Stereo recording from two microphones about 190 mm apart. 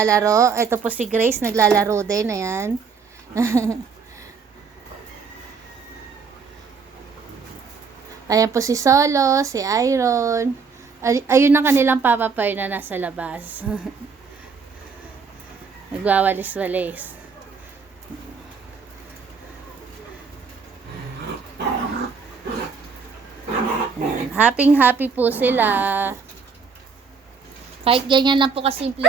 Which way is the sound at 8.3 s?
15° right (ahead or behind).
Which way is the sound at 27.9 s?
25° right (ahead or behind).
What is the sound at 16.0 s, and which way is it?
A woman's voice, 10° right (ahead or behind).